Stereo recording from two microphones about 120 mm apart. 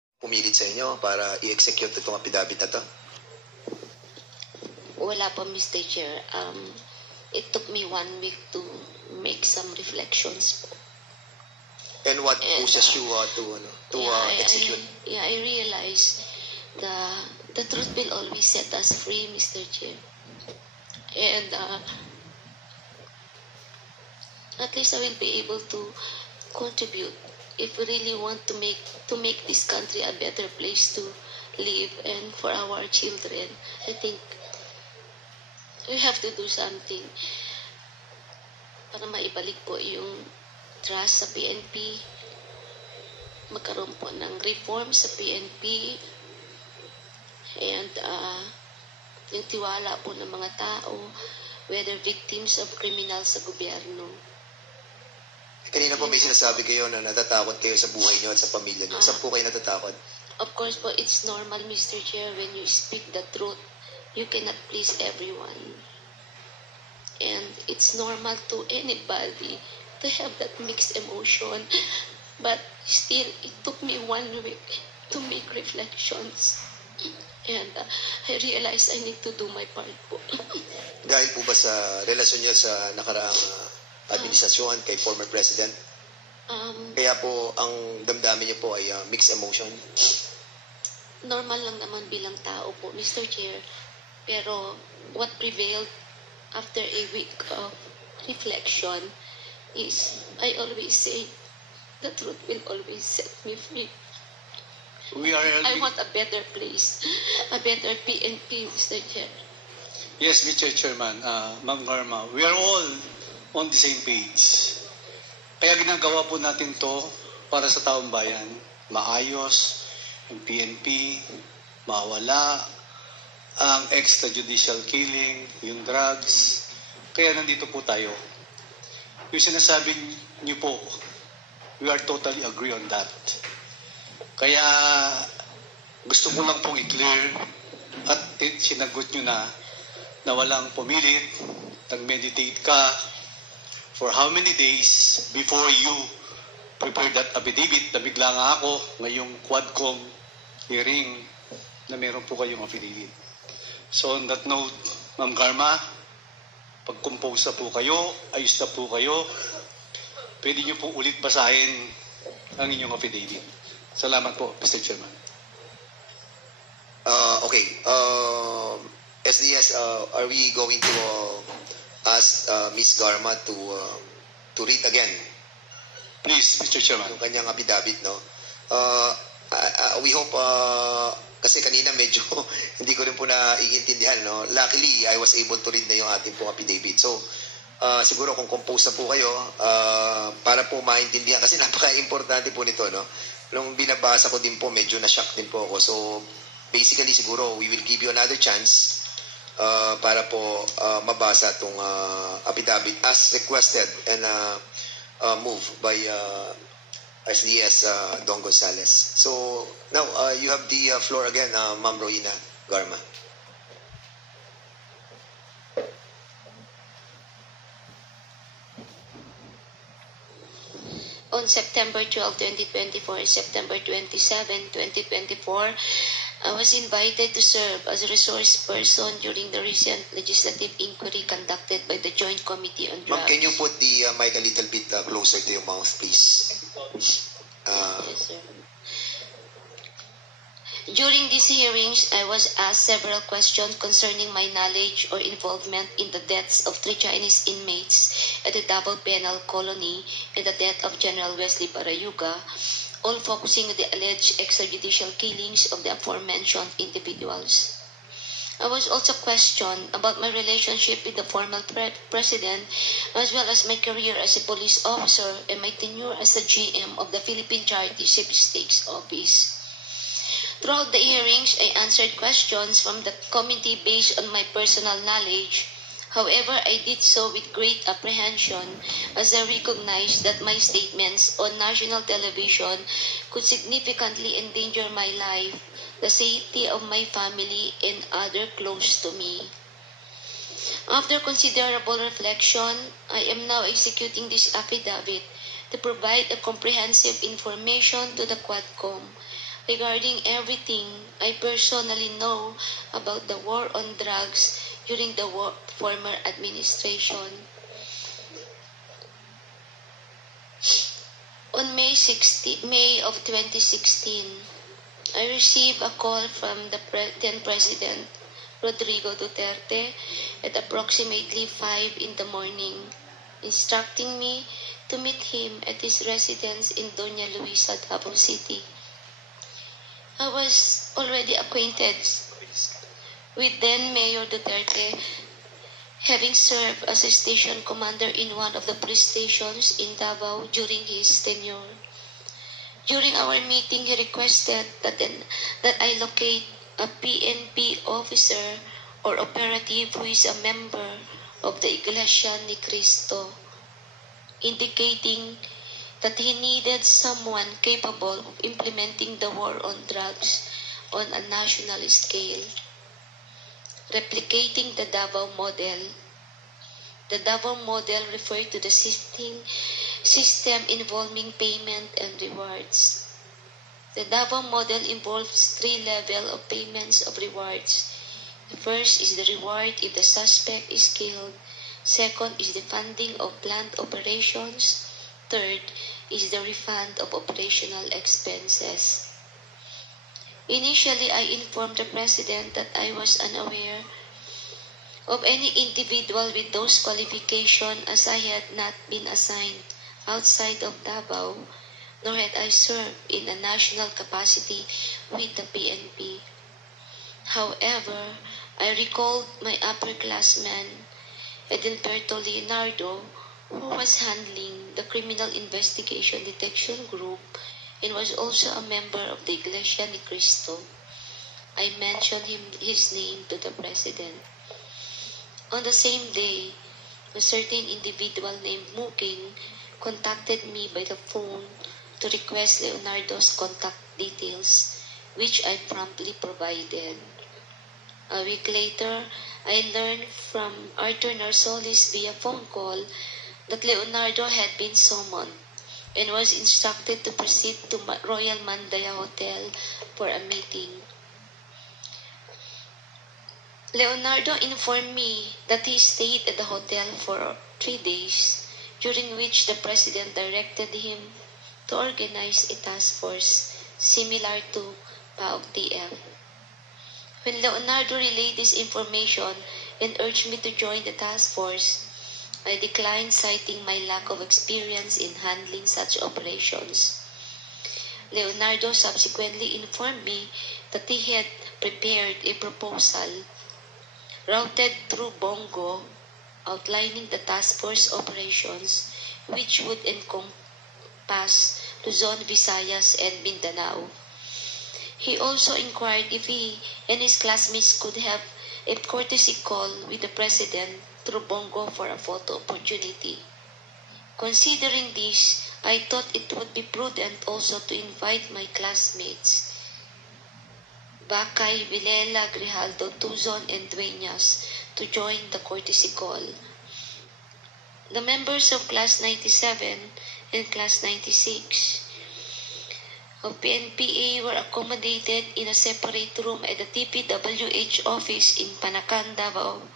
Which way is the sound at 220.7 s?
40° right (ahead or behind).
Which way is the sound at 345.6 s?
40° right (ahead or behind).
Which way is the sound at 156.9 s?
40° right (ahead or behind).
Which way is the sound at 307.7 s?
40° right (ahead or behind).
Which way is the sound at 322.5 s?
40° right (ahead or behind).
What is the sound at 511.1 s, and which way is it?
A woman's voice, 40° right (ahead or behind).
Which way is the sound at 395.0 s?
40° right (ahead or behind).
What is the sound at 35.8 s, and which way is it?
A woman's voice, 40° right (ahead or behind).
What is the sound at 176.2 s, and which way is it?
A man's voice, 40° right (ahead or behind).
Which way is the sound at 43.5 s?
40° right (ahead or behind).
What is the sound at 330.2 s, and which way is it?
A woman's voice, 40° right (ahead or behind).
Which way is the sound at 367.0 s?
40° right (ahead or behind).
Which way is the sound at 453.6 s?
40° right (ahead or behind).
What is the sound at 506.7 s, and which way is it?
A woman's voice, 40° right (ahead or behind).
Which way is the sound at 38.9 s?
40° right (ahead or behind).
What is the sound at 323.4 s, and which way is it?
A woman's voice, 40° right (ahead or behind).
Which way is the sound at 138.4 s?
40° right (ahead or behind).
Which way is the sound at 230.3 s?
40° right (ahead or behind).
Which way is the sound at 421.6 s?
40° right (ahead or behind).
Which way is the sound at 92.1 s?
40° right (ahead or behind).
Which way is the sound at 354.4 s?
40° right (ahead or behind).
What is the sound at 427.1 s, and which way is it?
A woman's voice, 40° right (ahead or behind).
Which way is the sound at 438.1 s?
40° right (ahead or behind).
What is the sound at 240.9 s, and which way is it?
A woman's voice, 40° right (ahead or behind).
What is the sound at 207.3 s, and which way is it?
A woman's voice, 40° right (ahead or behind).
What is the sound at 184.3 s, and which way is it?
A man's voice, 40° right (ahead or behind).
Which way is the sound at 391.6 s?
40° right (ahead or behind).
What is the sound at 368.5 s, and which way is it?
A woman's voice, 40° right (ahead or behind).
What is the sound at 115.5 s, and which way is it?
A man's voice, 40° right (ahead or behind).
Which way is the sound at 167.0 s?
40° right (ahead or behind).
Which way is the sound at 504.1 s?
40° right (ahead or behind).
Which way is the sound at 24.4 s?
40° right (ahead or behind).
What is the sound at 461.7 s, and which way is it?
A woman's voice, 40° right (ahead or behind).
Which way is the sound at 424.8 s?
40° right (ahead or behind).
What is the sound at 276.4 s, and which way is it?
A woman's voice, 40° right (ahead or behind).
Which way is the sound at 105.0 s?
40° right (ahead or behind).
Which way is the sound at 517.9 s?
40° right (ahead or behind).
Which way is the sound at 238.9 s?
40° right (ahead or behind).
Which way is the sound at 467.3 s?
40° right (ahead or behind).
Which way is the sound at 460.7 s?
40° right (ahead or behind).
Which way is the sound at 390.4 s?
40° right (ahead or behind).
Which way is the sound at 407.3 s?
40° right (ahead or behind).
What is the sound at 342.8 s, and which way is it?
A woman's voice, 40° right (ahead or behind).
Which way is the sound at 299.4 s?
40° right (ahead or behind).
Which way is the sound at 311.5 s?
40° right (ahead or behind).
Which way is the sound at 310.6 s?
40° right (ahead or behind).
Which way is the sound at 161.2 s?
40° right (ahead or behind).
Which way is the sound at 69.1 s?
40° right (ahead or behind).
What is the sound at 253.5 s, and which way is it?
Speech, 40° right (ahead or behind).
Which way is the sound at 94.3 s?
40° right (ahead or behind).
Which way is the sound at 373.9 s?
40° right (ahead or behind).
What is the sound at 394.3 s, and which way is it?
Music, 40° right (ahead or behind).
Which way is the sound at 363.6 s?
40° right (ahead or behind).